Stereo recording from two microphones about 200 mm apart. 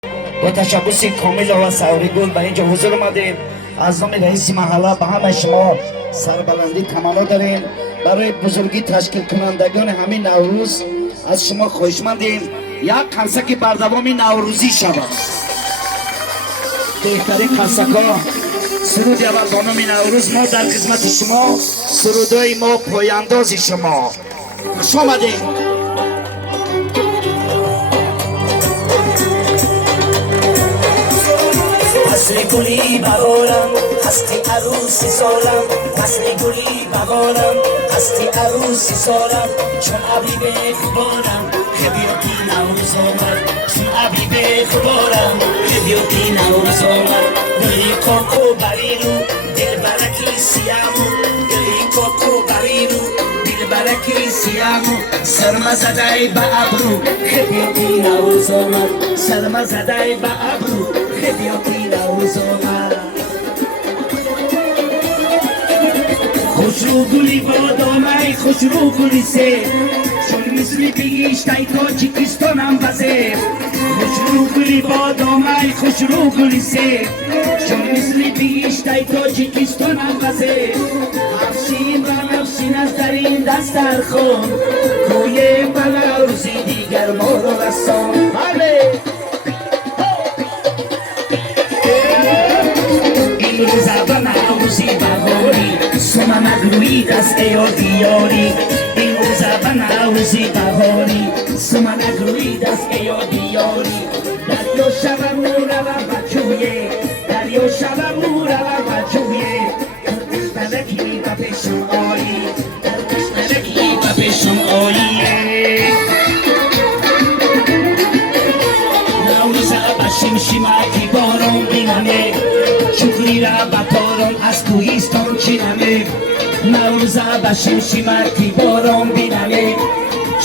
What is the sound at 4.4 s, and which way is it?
Speech, 40° right (ahead or behind).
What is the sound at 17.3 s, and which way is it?
Speech, 35° right (ahead or behind).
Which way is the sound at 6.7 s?
45° left (ahead or behind).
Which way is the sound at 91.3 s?
35° left (ahead or behind).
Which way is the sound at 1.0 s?
40° left (ahead or behind).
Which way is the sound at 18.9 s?
50° right (ahead or behind).